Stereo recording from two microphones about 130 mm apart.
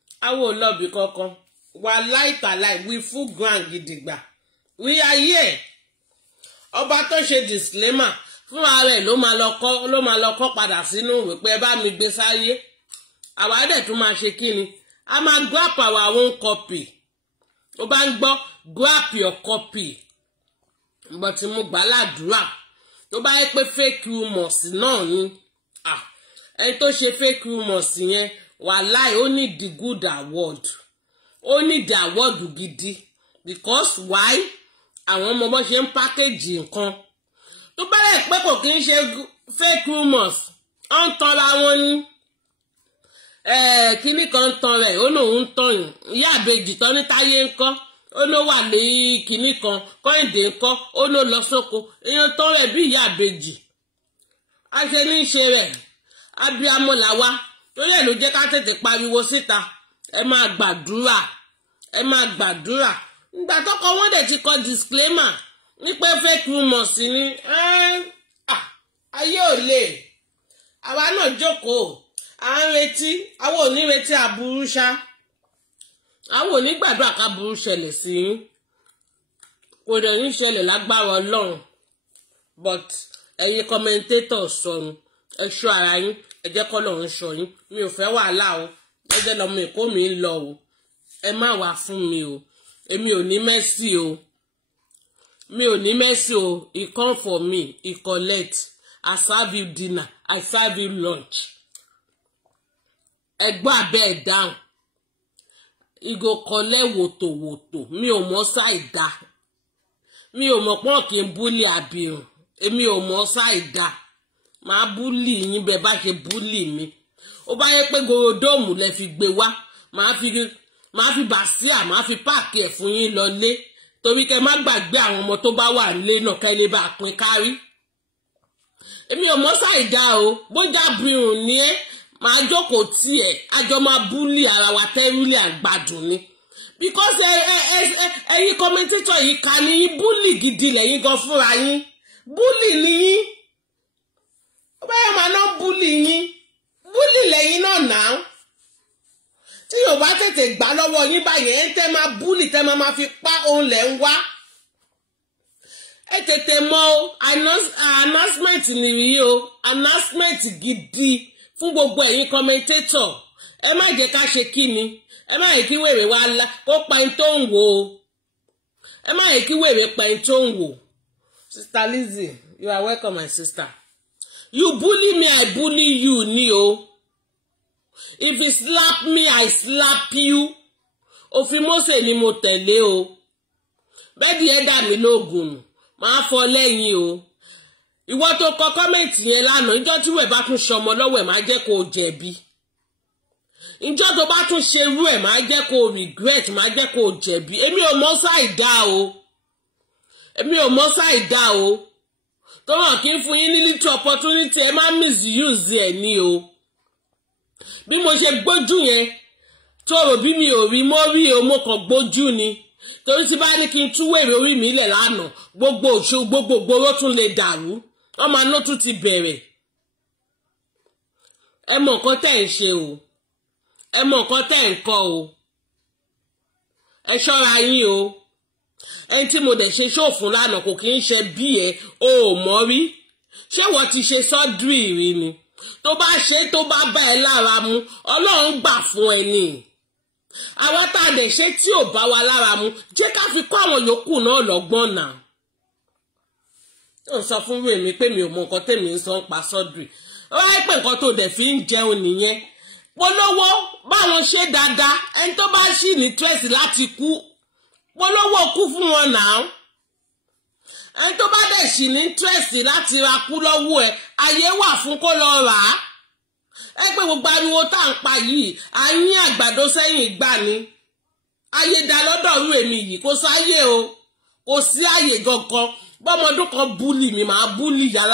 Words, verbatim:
I will love you, Coco. We are light alive. We full ground gidigba. We are here. Ọba tó ṣe disclaimer. Fún ààrẹ ló máa lọ kọ́ ló máa lọ kọ́ padà sínú ìwé pé ẹ bá mi gbé sáyé. Àwa dẹ̀ tún máa ṣe kí ni? A máa grab our own copy. Ó bá ń gbọ́ grab your copy. But mo gbà ládùúrà. Tó bá yẹ pé fake rumors náà ni. Ah, ẹni tó ṣe fake rumors yẹn wàláì ó ní the good award. Ó ní the award gidi. Because why? Àwọn ọmọ bó ṣe ń package nǹkan. Tó bá yẹ pé kò kí ń ṣe fake rumors. Ó ń tanra wọn ni. Eh, kíní kan tan rẹ̀ ó lóun ń tọyìn. Ìyá àbèjì tán ní Táyé ń kọ́. Ó ló wà ní kíní kan. Kọ́hìndé ń kọ́. Ó ló lọ sóko. Èèyàn tán rẹ̀ bí ìyá àbèjì. A ṣe ní ṣe rẹ̀. Abíamọ làwa. Torí ẹ̀ ló jẹ́ ká tètè pariwo síta. Ẹ máa gbàdúrà. Ẹ máa gbàdúrà. Nígbà tó kọ wọ́n dẹ̀ ti kọ disclaimer. Ní pé fake rumors ni. Ayé ò lè. Àwa náà jókòó. À ń retí. Àwọn ò ní retí aburú ṣá. Àwọn ò ní gbàdúrà ká burú ṣẹlẹ̀ sí yín. Kò dẹ̀ ní ṣẹlẹ̀ lágbára Ọlọ́run. But ẹ̀yin commentators sọnù. Ẹ ṣọ́ ara yín. Ẹ jẹ́ k'Ọlọ́run ṣọ́ yín. Mi ò fẹ́ wàhálà o. Ẹ jẹ́ lọ́mọ Èkó mi ń lọ o. Ẹ má wá fún mi o. Èmi ò ní mercy o. Mi ò ní mercy o. He come for me. He collect. I serve you dinner. I serve you lunch. Ẹgbọ́n abẹ́ ẹ̀ dáhùn. He go collect wòtòwòtò. Mi ò mọ̀ ṣáìdá. Mi ò mọ̀ pọ́n kí n búlì àbírùn. Èmi ò mọ̀ ṣáìdá. Màá búlì yín bẹ́ẹ̀ bá ṣe búlì mi. Ó bá yẹ pé gorodomu lẹ fi gbé wá. Màá fi màá fi bàṣíà màá fi páàkì ẹ̀ fún yín lọlé. Torí kẹ́ má gbàgbé àwọn ọmọ tó bá wà nílé náà kẹ́ lè bá pín kárí. Èmi ò mọ̀ ṣáìdá o. Bójá bírùn ni ẹ́. Màá jókòó tí ẹ̀. Àjọ máa búlì ara wa tẹ́rìlì àgbàdùn ni. Because ẹ̀yin commentator yìí ka ní yín búlì gidi lẹ́yìn gan fúnra yín. Búlì ni yín. Ó bá yẹ máa ná búlì yín. Búlì lẹ́yìn náà náà. Tí yóò bá tètè gbà lọ́wọ́ yín báyẹn ẹ̀ ń tẹ́ máa búlì tẹ́ máa máa fi pa òun lẹ̀ ń wá. Ẹ tètè mọ̀ o. Announcement nìyí o. Announcement gidi fún gbogbo ẹ̀yin commentator. Ẹ má jẹ́ ká ṣe kíni. Ẹ má yẹ kí wèrè wá lá kó pa ẹni tó ń wò ó. Ẹ má yẹ kí wèrè pa ẹni tó ń wò. Sister Lizzie, you are welcome, my sister. You bully me, I bully you ni o. If you slap me, I slap you. Òfin Mósè ni mo tẹ̀lé o. Bẹ́ẹ̀ni ẹ dà mí lóògùn. Màá fọ lẹ́yìn o. Ìwọ tó kọ kọ́mẹ̀ntì yẹn lánàá. Ìjọ́ tí wẹ̀ bá tún ṣọmọ lọ́wọ́ ẹ̀ máa jẹ́ kó o jẹ̀bi. Ìjọ́ tó bá tún ṣerú ẹ̀ máa jẹ́ kó o regret, máa jẹ́ kó o jẹ̀bi. Èmi ò mọ̀ ṣáìdá o. Èmi ò mọ̀ ṣáìdá o. Tó hàn kí n fún yín ní little opportunity ẹ má misuse ẹ̀ ní o. Bí mo ṣe gbójú yẹn tó rò bí mi ò rí mọ́ rí o mo kàn gbójú ni. Torí tí bá ní kí n tú wèrè orí mi lẹ̀ lánàá gbogbo òṣù gbogbo gbòòrò tún lè dàrú. Ọmọ àná tún ti bẹ̀rẹ̀. Ẹ mọ̀ nǹkan tẹ́ ń ṣe o. Ẹ mọ̀ nǹkan tẹ́ ń kọ́ o. Ẹ ṣọ́ra yín o. Ẹni tí mo dẹ̀ ṣe ṣòfún lánàá kò kí ń ṣe bí ẹ o ò mọ̀ rí. Ṣé wọ́n ti ṣe sọ́dúrì rí ni? Tó bá ṣe tó bá bá ẹ lára mu Ọlọ́run gbà fún ẹ ni. Àwọn tá a dẹ̀ ṣe tí ò bá wa lára mu jẹ́ ká fi kọ́ àwọn yòókù náà lọ́gbọ́n náà. Ó sọ fún mi pé mi ò mọ nǹkan tèmi ń sọ pa sọ́dúrì. Ó wáyé pé nǹkan tó dẹ̀ fi ń jẹun nìyẹn. Polówó báwọn ṣe dáadáa ẹni tó bá ṣì ní tírẹ̀sì láti kú polówó kú fún wọn náà. Ẹni tó bá dẹ̀ ṣì ní tírẹ̀sì láti ra kú lọ́wọ́ ẹ̀ ayé wà fún kó lọ rà á. Ẹ pé gbogbo ariwo tá à ń pa yìí àyín àgbàdo sẹ́yìn ìgbà ni. Ayé dá lọ́dọ̀ rú èmi yìí kò sáyé o kò sí àyè gangan bọ́mọdún kan búlì mi máa búlì yàrá.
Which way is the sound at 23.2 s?
35° right (ahead or behind).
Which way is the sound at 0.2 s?
35° right (ahead or behind).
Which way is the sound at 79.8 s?
40° right (ahead or behind).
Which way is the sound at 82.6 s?
35° right (ahead or behind).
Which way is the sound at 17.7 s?
35° right (ahead or behind).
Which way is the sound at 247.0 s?
30° right (ahead or behind).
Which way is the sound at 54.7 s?
35° right (ahead or behind).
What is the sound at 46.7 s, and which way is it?
A man's voice, 40° right (ahead or behind).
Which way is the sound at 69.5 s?
35° right (ahead or behind).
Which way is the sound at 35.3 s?
40° right (ahead or behind).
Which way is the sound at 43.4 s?
35° right (ahead or behind).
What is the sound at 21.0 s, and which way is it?
A man's voice, 35° right (ahead or behind).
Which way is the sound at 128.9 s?
40° right (ahead or behind).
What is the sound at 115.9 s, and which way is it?
Speech, 35° right (ahead or behind).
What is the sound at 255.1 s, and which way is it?
Speech, 35° right (ahead or behind).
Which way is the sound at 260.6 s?
35° right (ahead or behind).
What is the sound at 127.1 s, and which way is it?
Speech, 35° right (ahead or behind).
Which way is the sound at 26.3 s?
35° right (ahead or behind).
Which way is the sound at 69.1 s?
30° right (ahead or behind).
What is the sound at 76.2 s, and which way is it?
Speech, 45° right (ahead or behind).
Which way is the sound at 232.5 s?
35° right (ahead or behind).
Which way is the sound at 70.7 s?
30° right (ahead or behind).